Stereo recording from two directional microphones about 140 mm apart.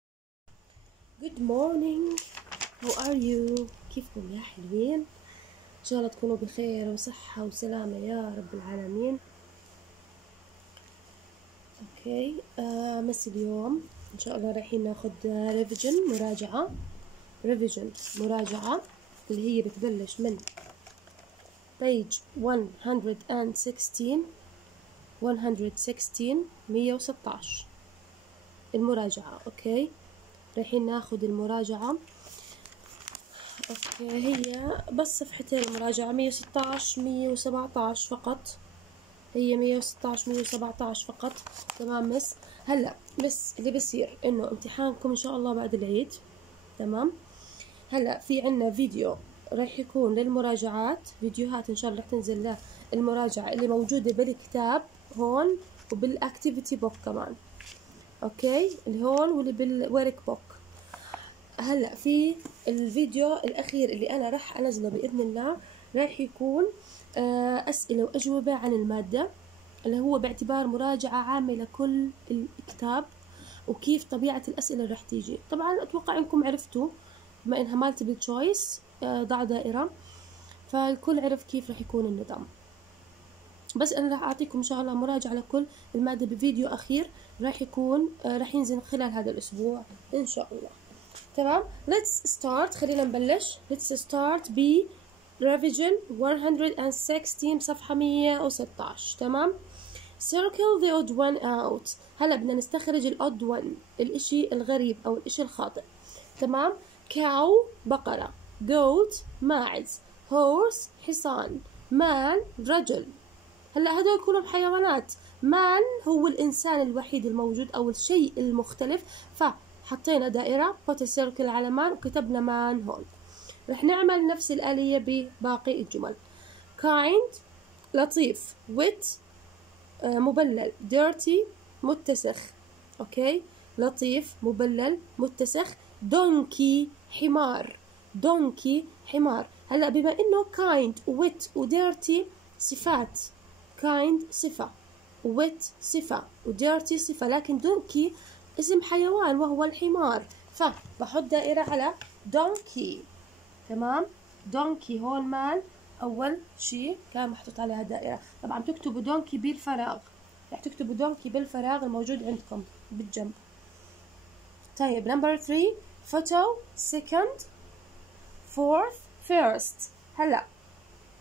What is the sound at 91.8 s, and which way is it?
A woman's voice, 25° right (ahead or behind).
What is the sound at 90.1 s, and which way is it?
Speech, 45° right (ahead or behind).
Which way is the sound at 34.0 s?
40° right (ahead or behind).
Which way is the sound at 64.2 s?
40° right (ahead or behind).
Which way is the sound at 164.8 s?
20° right (ahead or behind).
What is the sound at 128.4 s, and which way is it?
Speech, 35° right (ahead or behind).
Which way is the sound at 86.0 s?
30° right (ahead or behind).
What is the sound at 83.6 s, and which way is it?
Speech, 30° right (ahead or behind).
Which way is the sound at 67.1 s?
35° right (ahead or behind).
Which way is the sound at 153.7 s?
10° right (ahead or behind).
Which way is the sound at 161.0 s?
30° right (ahead or behind).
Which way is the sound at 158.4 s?
15° right (ahead or behind).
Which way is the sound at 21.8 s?
30° right (ahead or behind).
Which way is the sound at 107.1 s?
35° right (ahead or behind).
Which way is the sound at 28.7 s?
30° right (ahead or behind).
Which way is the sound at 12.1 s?
40° right (ahead or behind).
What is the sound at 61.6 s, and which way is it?
Speech, 30° right (ahead or behind).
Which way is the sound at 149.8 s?
30° right (ahead or behind).